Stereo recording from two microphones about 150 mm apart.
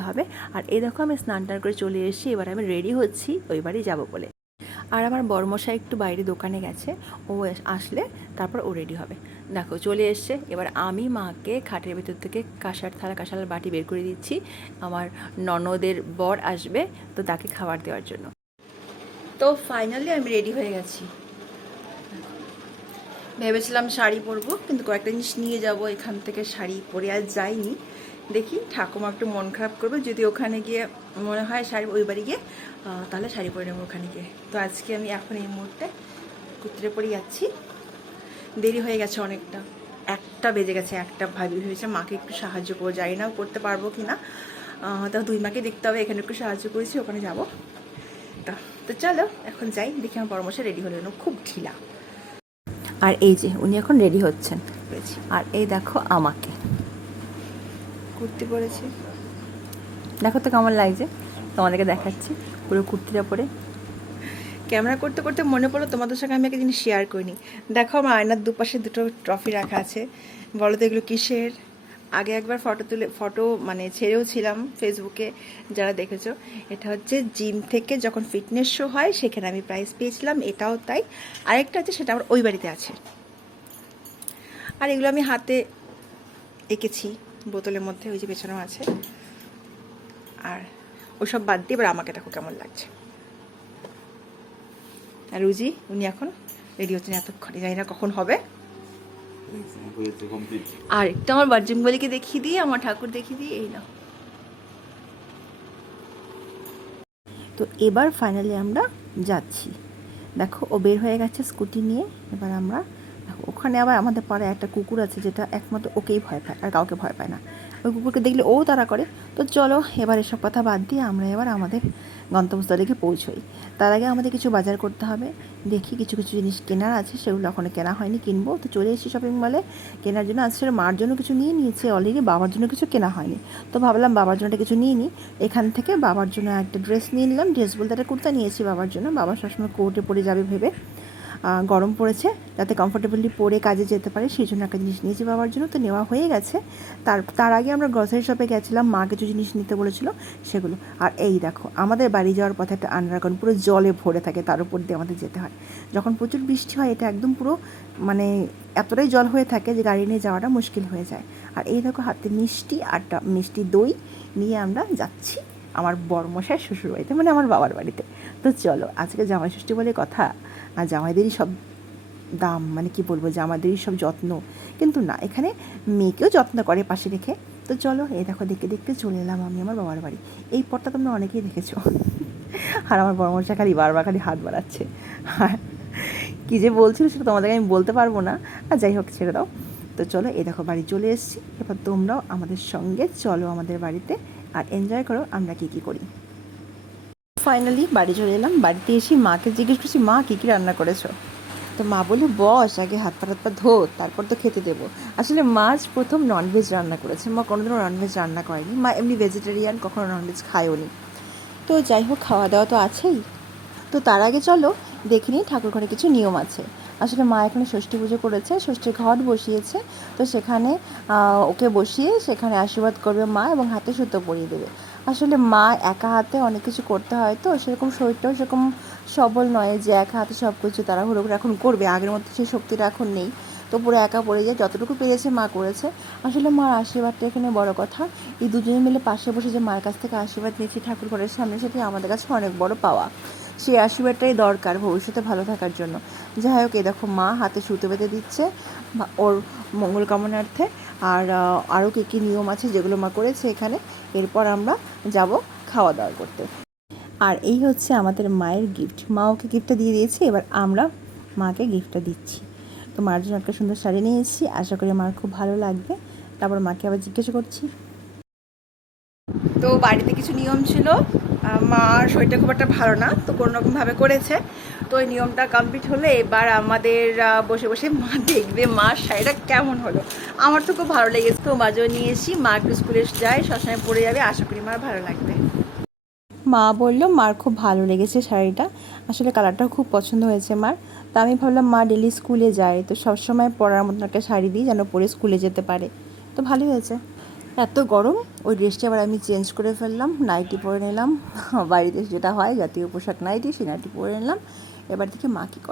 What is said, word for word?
হবে। আর এই দেখো আমি স্নান টান করে চলে এসেছি, এবার আমি রেডি হচ্ছি ওই বাড়ি যাবো বলে। আর আমার বড়মশাই একটু বাইরে দোকানে গেছে, ও আসলে তারপর ও রেডি হবে। দেখো চলে এসছে। এবার আমি মাকে খাটের ভেতর থেকে কাঁসার থালা কাঁসার বাটি বের করে দিচ্ছি, আমার ননদের বর আসবে তো তাকে খাবার দেওয়ার জন্য। তো ফাইনালি আমি রেডি হয়ে গেছি। ভেবেছিলাম শাড়ি পরবো, কিন্তু কয়েকটা জিনিস নিয়ে যাব এখান থেকে, শাড়ি পরে আর যাইনি। দেখি ঠাকুমা একটু মন খারাপ করবে যদি ওখানে গিয়ে মনে হয় শাড়ি ওই বাড়ি গিয়ে, তাহলে শাড়ি পরে নেবো ওখানে গিয়ে। তো আজকে আমি এখন এই মুহূর্তে কুর্তিটা পরে যাচ্ছি। দেরি হয়ে গেছে অনেকটা, একটা বেজে গেছে। একটা ভাবি ভেবেছে মাকে একটু সাহায্য করবো, জানি না করতে পারবো কি না, তা দুই মাকে দেখতে হবে। এখানে একটু সাহায্য করেছি, ওখানে যাবো। তা তো চলো এখন যাই, দেখি আমার পরামর্শে রেডি হলেন, খুব ঢিলা। আর এই যে উনি এখন রেডি হচ্ছেন। আর এই দেখো আমাকে কুর্তি পরেছি, দেখো তো কেমন লাগছে, তোমাদেরকে দেখাচ্ছি পুরো কুর্তিটা পরে। ক্যামেরা করতে করতে মনে পড়লো তোমাদের সঙ্গে আমি একটা জিনিস শেয়ার করিনি। দেখো আমার আয়নার দুপাশে দুটো ট্রফি রাখা আছে, বলো তো এগুলো কিসের? আগে একবার ফটো তুলে ফটো মানে ছেড়েও ছিলাম ফেসবুকে, যারা দেখেছো। এটা হচ্ছে জিম থেকে যখন ফিটনেস শো হয় সেখানে আমি প্রাইজ পেয়েছিলাম, এটাও তাই। আরেকটা আছে সেটা আমার ওই বাড়িতে আছে। আর এগুলো আমি হাতে এঁকেছি বোতলের মধ্যে, ওই যে পেছনেও আছে। আর ওসব বাদ দিয়ে এবার আমাকে দেখো কেমন লাগছে। আর রুজি উনি এখন রেডি হচ্ছেন, এতক্ষণে জানি না কখন হবে। আর একটা আমার বজরংবলীকে দেখিয়ে দিই, আমার ঠাকুর দেখিয়ে দিই, এই না। তো এবার ফাইনালি আমরা যাচ্ছি। দেখো ও বের হয়ে গেছে স্কুটি নিয়ে। এবার আমরা ওখানে আবার আমাদের পাড়ায় একটা কুকুর আছে যেটা একমাত্র ওকেই ভয় পায়, আর কাউকে ভয় পায় না। ওই কুকুরকে দেখলে ও তাড়া করে। তো চলো এবার এসব কথা বাদ দিয়ে আমরা এবার আমাদের গন্তব্যস্থলে গিয়ে পৌঁছোই। তার আগে আমাদের কিছু বাজার করতে হবে। দেখি কিছু কিছু জিনিস কেনার আছে, সেগুলো এখনো কেনা হয়নি, কিনবো। তো চলে এসেছি শপিং মলে কেনার জন্য। আসলে মার জন্য কিছু নিয়ে নিয়েছি অলরেডি, বাবার জন্য কিছু কেনা হয়নি। তো ভাবলাম বাবার জন্য কিছু নিয়ে নিই। এখান থেকে বাবার জন্য একটা ড্রেস নিয়ে নিলাম। ড্রেস বলতে একটা কুর্তা নিয়েছি বাবার জন্য, বাবা সবসময় কোর্টে পরে যাবে ভেবে, গরম পড়েছে যাতে কমফোর্টেবলি পরে কাজে যেতে পারে, সেই জন্য একটা জিনিস নিয়েছি বাবার জন্য। তো নেওয়া হয়ে গেছে। তার তার আগে আমরা গ্রসারি শপে গেছিলাম, মা কিছু জিনিস নিতে বলেছিল সেগুলো। আর এই দেখো আমাদের বাড়ি যাওয়ার পথে একটা আন্ডারগ্রাউন্ড পুরো জলে ভরে থাকে, তার উপর দিয়ে আমাদের যেতে হয়। যখন প্রচুর বৃষ্টি হয় এটা একদম পুরো মানে এতটাই জল হয়ে থাকে যে গাড়ি নিয়ে যাওয়াটা মুশকিল হয়ে যায়। আর এই দেখো হাতে মিষ্টি আর মিষ্টি দই নিয়ে আমরা যাচ্ছি আমার বড়মশাই শ্বশুর বাড়িতে, মানে আমার বাবার বাড়িতে। তো চলো আজকে জামাই ষষ্ঠী বলে কথা, আর জামাইদেরই সব দাম, মানে কি বলবো যে আমাদেরই সব যত্ন, কিন্তু না, এখানে মেয়েকেও যত্ন করে পাশে রেখে। তো চলো, এই দেখো দেখতে দেখতে চলে এলাম আমি আমার বাবার বাড়ি। এই পথটা তোমরা অনেকেই দেখেছো। আর আমার বড়মশাই খালি বারবার খালি হাত বাড়াচ্ছে, আর কী যে বলছিল সেটা তোমাদেরকে আমি বলতে পারবো না, আর যাই হোক ছেড়ে দাও। তো চলো, এই দেখো বাড়ি চলে এসেছি। এবার তোমরাও আমাদের সঙ্গে চলো আমাদের বাড়িতে, আর এনজয় করো আমরা কী কী করি। ফাইনালি বাড়ি চলে এলাম। বাড়িতে এসে মাকে জিজ্ঞেস করছি, মা কী কী রান্না করেছো? তো মা বলে, বস আগে হাত পা হাত পা ধো, তারপর তো খেতে দেবো। আসলে মাছ প্রথম ননভেজ রান্না করেছে, মা কোনোদিনও ননভেজ রান্না করেনি, মা এমনি ভেজিটেরিয়ান, কখনো ননভেজ খায়ও নি। তো যাই হোক, খাওয়া দাওয়া তো আছেই। তো তার আগে চলো দেখে নিই ঠাকুর ঘরে কিছু নিয়ম আছে। আসলে মা এখানে ষষ্ঠী পুজো করেছে, ষষ্ঠীর ঘট বসিয়েছে। তো সেখানে ওকে বসিয়ে সেখানে আশীর্বাদ করবে মা এবং হাতে সুতো পরিয়ে দেবে। আসলে মা একা হাতে অনেক কিছু করতে হয়, তো সেরকম শরীরটাও সেরকম সবল নয় যে একা হাতে সব কিছু তারা হুড়ো করে এখন করবে, আগের মধ্যে সেই শক্তিটা এখন নেই। তো পুরো একা পড়ে যায়, যতটুকু পেরেছে মা করেছে। আসলে মার আশীর্বাদটা এখানে বড় কথা। এই দুজনে মিলে পাশে বসে যে মার কাছ থেকে আশীর্বাদ নিয়েছি ঠাকুর ঘরের সামনে, সেটি আমাদের কাছে অনেক বড় পাওয়া। সেই আশীর্বাদটাই দরকার ভবিষ্যতে ভালো থাকার জন্য। যাই হোক, এই দেখো মা হাতে সুতো বেঁধে দিচ্ছে ওর মঙ্গল কামনার্থে। আর আরও কী কী নিয়ম আছে যেগুলো মা করেছে এখানে। এরপর আমরা যাব খাওয়া দাওয়া করতে। আর এই হচ্ছে আমাদের মায়ের গিফট। মা ওকে গিফটটা দিয়ে দিয়েছে, এবার আমরা মাকে গিফটটা দিচ্ছি। তো মার জন্য একটা সুন্দর শাড়ি নিয়ে এসেছি, আশা করি মার খুব ভালো লাগবে। তারপর মাকে আবার জিজ্ঞাসা করছি। তো বাড়িতে কিছু নিয়ম ছিল, মার শরীরটা খুব একটা ভালো না, তো কোনোরকমভাবে করেছে। তো ওই নিয়মটা কমপ্লিট হলে এবার আমাদের বসে বসে মা দেখবে মার শাড়িটা কেমন হলো। আমার তো খুব ভালো লেগেছে। তো মাঝেও নিয়ে এসি, মা একটু স্কুলে যায়, শ্মশানে পড়ে যাবে, আশা করি মার ভালো লাগবে। মা বললো মার খুব ভালো লেগেছে শাড়িটা, আসলে কালারটাও খুব পছন্দ হয়েছে মার। তা আমি ভাবলাম মা ডেলি স্কুলে যায়, তো সবসময় পরার মতন একটা শাড়ি দিই যেন পরে স্কুলে যেতে পারে। তো ভালোই হয়েছে। এত গরম, ওই ড্রেসটা আবার আমি চেঞ্জ করে ফেললাম, নাইটি পরে নিলাম। বাড়িতে যেটা হয় জাতীয় পোশাক নাইটি, সেই নাইটি পরে নিলাম। এবার থেকে মা কী করে।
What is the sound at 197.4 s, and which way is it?
Speech, 35° right (ahead or behind).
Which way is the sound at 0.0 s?
15° right (ahead or behind).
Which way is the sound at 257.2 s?
30° right (ahead or behind).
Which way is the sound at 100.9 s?
5° left (ahead or behind).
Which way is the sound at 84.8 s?
Centre (ahead or behind).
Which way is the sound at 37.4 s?
5° left (ahead or behind).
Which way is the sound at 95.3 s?
5° left (ahead or behind).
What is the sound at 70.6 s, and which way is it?
Speech, centre (ahead or behind).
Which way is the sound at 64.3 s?
Centre (ahead or behind).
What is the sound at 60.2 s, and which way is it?
Speech, 20° right (ahead or behind).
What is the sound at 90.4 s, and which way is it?
Speech, 10° left (ahead or behind).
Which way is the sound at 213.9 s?
25° right (ahead or behind).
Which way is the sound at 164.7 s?
15° right (ahead or behind).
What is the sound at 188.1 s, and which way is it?
A woman's voice, 15° right (ahead or behind).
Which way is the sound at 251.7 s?
30° right (ahead or behind).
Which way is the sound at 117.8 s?
30° right (ahead or behind).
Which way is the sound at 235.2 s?
25° right (ahead or behind).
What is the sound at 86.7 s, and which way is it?
Speech, centre (ahead or behind).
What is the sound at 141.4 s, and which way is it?
A woman's voice, 25° right (ahead or behind).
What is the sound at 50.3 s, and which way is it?
A woman's voice, 10° left (ahead or behind).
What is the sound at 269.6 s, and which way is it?
Speech, 5° left (ahead or behind).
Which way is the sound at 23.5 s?
Centre (ahead or behind).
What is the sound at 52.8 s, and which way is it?
A woman's voice, 30° right (ahead or behind).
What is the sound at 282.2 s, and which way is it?
Speech, 5° left (ahead or behind).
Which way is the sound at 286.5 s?
30° right (ahead or behind).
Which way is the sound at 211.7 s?
40° right (ahead or behind).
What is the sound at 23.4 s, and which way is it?
A woman's voice, 5° left (ahead or behind).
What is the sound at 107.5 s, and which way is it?
A woman's voice, 25° right (ahead or behind).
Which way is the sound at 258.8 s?
25° right (ahead or behind).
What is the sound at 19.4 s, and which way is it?
A woman's voice, 5° left (ahead or behind).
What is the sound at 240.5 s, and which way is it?
Speech, 10° right (ahead or behind).